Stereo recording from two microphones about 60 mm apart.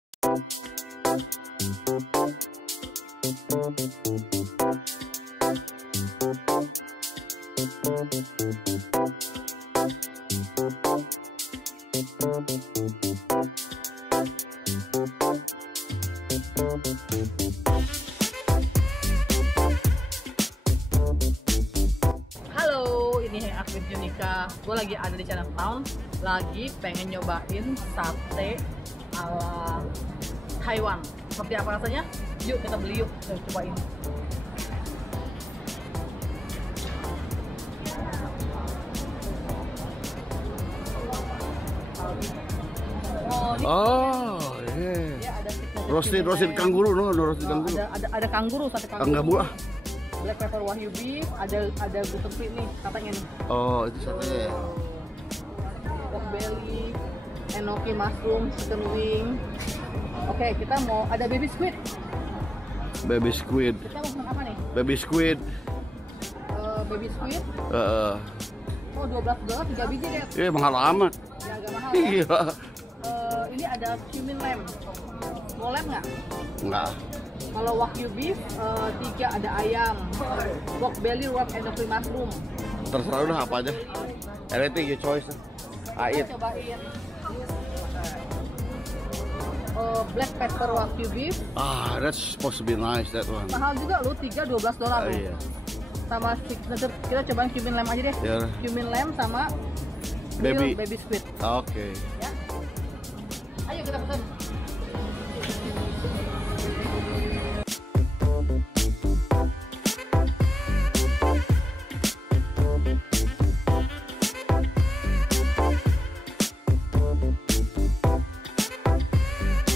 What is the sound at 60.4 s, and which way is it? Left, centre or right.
Speech, right.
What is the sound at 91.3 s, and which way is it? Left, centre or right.
Speech, centre.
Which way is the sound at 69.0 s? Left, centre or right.
Right.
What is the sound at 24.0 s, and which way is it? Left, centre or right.
Speech, centre.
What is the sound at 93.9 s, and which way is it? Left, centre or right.
Speech, right.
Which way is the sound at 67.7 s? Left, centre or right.
Centre.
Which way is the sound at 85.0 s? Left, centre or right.
Centre.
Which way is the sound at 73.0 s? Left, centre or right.
Centre.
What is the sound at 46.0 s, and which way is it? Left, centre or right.
Speech, left.